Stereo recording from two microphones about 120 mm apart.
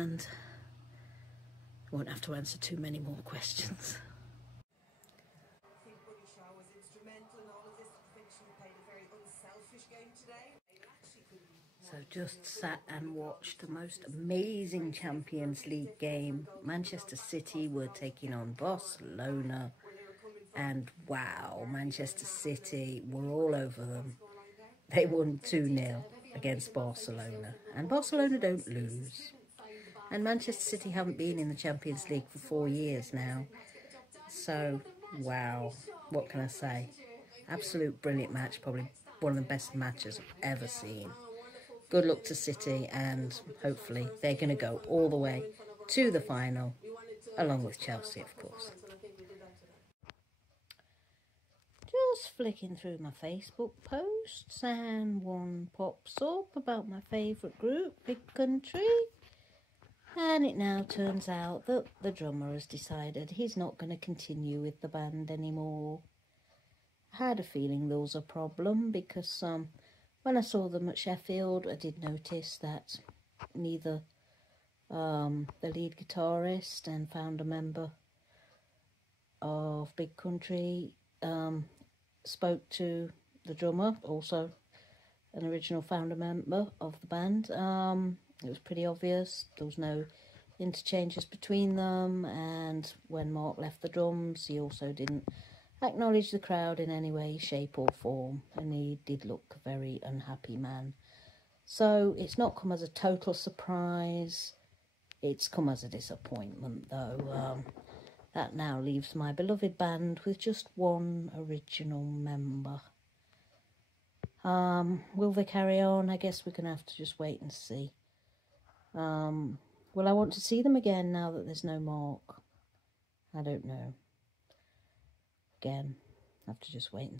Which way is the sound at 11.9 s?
10° right (ahead or behind).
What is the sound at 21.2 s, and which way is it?
Speech, 20° right (ahead or behind).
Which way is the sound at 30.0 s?
20° right (ahead or behind).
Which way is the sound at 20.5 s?
15° right (ahead or behind).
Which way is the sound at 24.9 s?
20° right (ahead or behind).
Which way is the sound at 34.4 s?
25° right (ahead or behind).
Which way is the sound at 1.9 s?
15° right (ahead or behind).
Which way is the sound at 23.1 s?
15° right (ahead or behind).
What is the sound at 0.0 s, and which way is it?
Speech, 25° right (ahead or behind).